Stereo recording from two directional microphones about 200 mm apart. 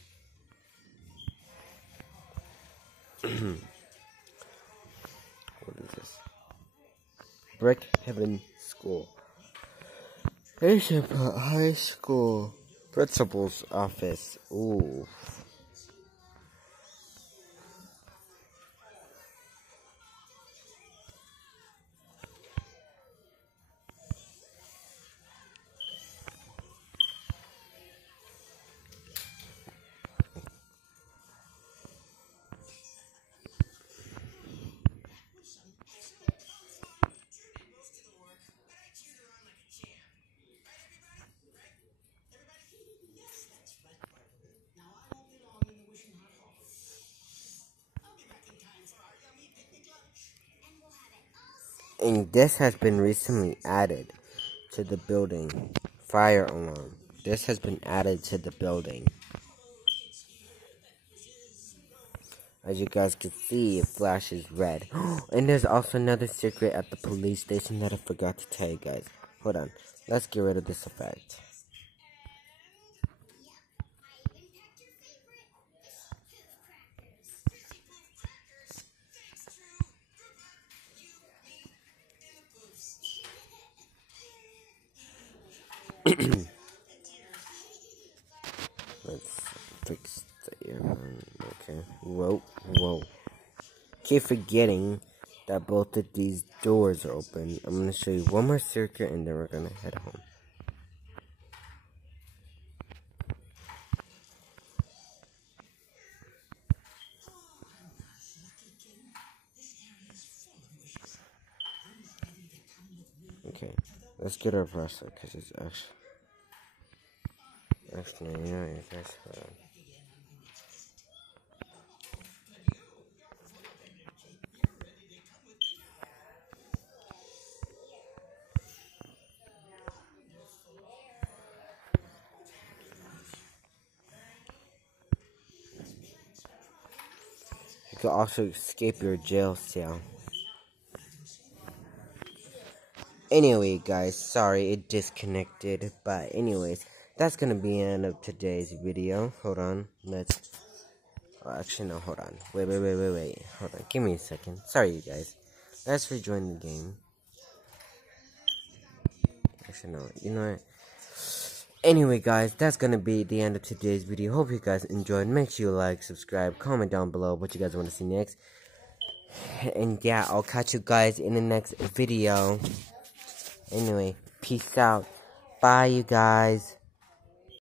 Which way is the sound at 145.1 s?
Centre (ahead or behind).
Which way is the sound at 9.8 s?
15° left (ahead or behind).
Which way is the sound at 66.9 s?
20° left (ahead or behind).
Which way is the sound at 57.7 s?
15° left (ahead or behind).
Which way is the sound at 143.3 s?
15° right (ahead or behind).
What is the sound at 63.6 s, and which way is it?
Speech, 15° right (ahead or behind).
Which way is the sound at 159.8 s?
5° right (ahead or behind).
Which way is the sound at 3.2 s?
15° left (ahead or behind).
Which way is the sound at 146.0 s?
10° right (ahead or behind).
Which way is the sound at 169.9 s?
10° right (ahead or behind).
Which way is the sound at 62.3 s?
15° left (ahead or behind).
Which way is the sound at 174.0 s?
5° left (ahead or behind).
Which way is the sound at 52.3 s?
10° left (ahead or behind).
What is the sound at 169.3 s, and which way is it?
Smoke detector, centre (ahead or behind).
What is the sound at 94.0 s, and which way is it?
Speech, 15° left (ahead or behind).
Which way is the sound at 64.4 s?
10° left (ahead or behind).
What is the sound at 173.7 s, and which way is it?
Speech, 15° left (ahead or behind).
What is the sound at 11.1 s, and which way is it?
Speech, 15° right (ahead or behind).